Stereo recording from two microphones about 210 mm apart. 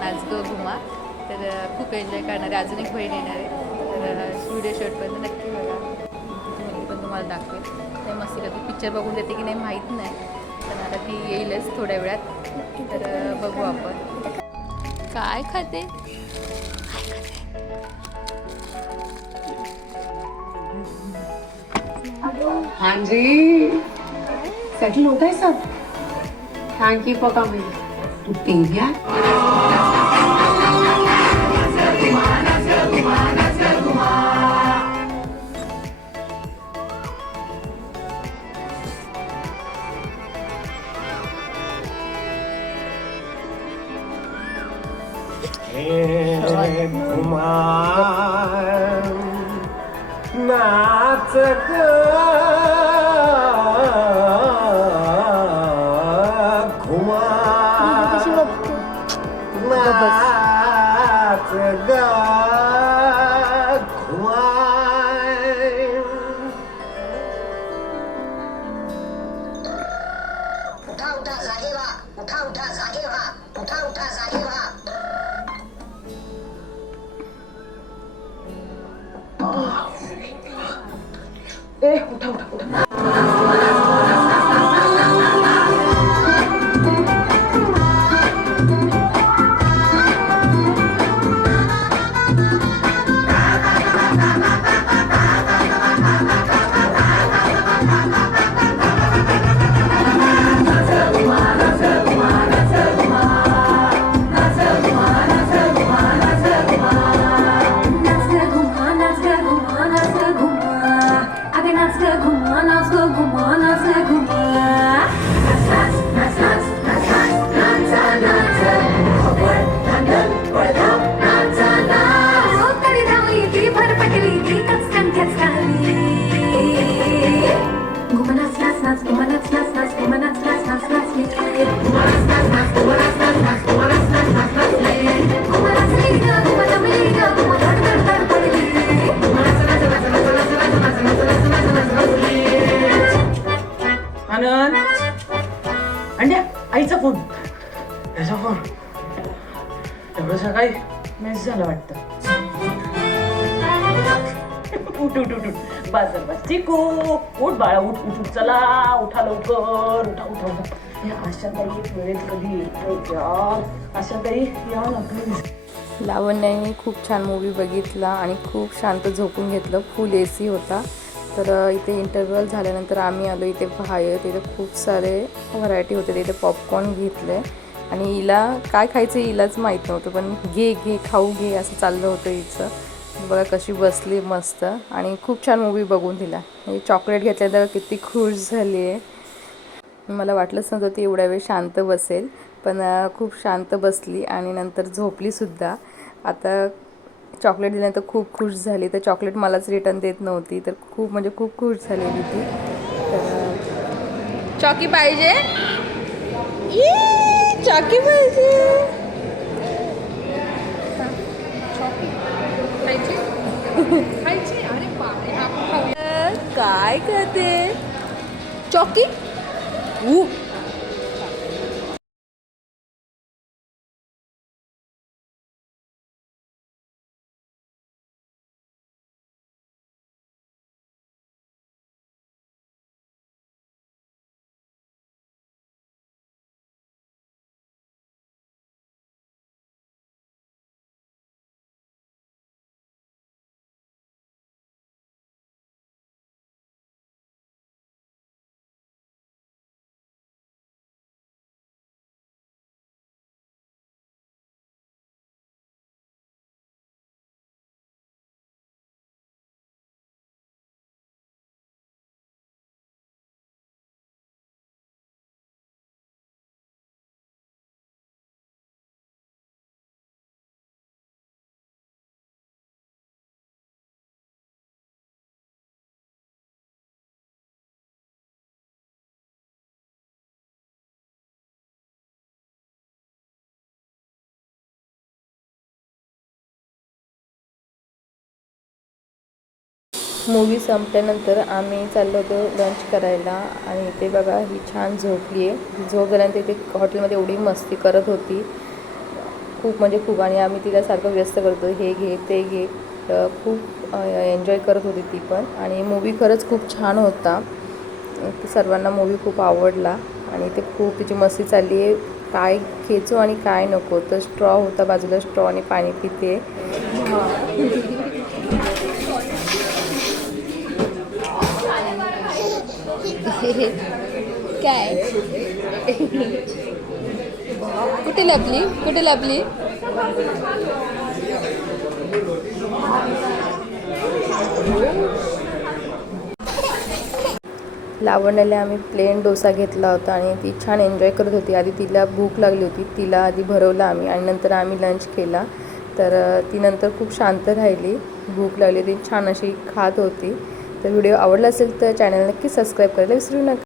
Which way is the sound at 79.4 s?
15° right (ahead or behind).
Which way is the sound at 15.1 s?
Centre (ahead or behind).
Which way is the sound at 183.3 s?
Centre (ahead or behind).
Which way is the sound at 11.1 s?
5° right (ahead or behind).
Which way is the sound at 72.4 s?
15° right (ahead or behind).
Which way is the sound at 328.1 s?
20° right (ahead or behind).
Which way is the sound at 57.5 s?
15° right (ahead or behind).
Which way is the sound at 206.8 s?
50° right (ahead or behind).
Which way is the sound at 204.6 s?
15° right (ahead or behind).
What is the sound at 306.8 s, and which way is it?
Speech, 15° left (ahead or behind).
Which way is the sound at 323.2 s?
20° right (ahead or behind).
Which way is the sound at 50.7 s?
15° right (ahead or behind).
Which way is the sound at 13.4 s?
10° right (ahead or behind).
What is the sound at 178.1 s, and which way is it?
A woman's voice, 5° left (ahead or behind).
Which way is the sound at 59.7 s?
20° right (ahead or behind).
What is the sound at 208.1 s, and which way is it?
A woman's voice, 20° right (ahead or behind).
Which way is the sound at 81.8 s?
15° right (ahead or behind).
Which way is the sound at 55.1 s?
15° right (ahead or behind).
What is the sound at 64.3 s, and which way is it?
Singing, 15° right (ahead or behind).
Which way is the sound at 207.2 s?
50° right (ahead or behind).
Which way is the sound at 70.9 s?
20° right (ahead or behind).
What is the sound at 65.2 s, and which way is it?
Humming, 15° right (ahead or behind).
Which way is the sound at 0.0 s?
Centre (ahead or behind).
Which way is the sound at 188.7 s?
5° left (ahead or behind).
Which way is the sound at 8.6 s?
5° right (ahead or behind).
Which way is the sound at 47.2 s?
Centre (ahead or behind).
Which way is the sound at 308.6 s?
10° left (ahead or behind).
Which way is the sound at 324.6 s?
25° right (ahead or behind).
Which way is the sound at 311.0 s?
10° left (ahead or behind).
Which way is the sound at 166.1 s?
5° right (ahead or behind).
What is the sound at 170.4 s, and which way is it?
A woman's voice, 10° left (ahead or behind).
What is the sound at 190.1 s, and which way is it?
A woman's voice, 10° left (ahead or behind).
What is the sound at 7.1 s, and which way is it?
Speech, 10° right (ahead or behind).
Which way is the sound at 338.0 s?
10° left (ahead or behind).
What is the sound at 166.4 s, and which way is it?
Speech, 5° left (ahead or behind).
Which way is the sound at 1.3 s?
Centre (ahead or behind).